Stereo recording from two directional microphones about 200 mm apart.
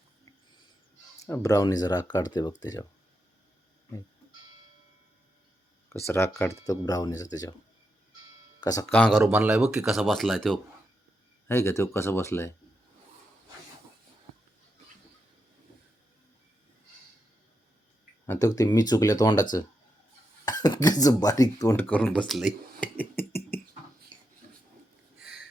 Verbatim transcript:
ब्राउनीचा राग काढते बघ त्याच्यावर, कसं राग काढते तो ब्राउनीचा त्याच्यावर. कसा कांगारू बनलाय बघ की, कसा बसलाय तो, आहे का तो कसा बसलाय. आणि तो ते मी चुकल्या तोंडाचं कसं बारीक तोंड करून बसलंय.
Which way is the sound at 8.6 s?
15° left (ahead or behind).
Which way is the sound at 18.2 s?
15° left (ahead or behind).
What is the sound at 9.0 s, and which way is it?
Speech, centre (ahead or behind).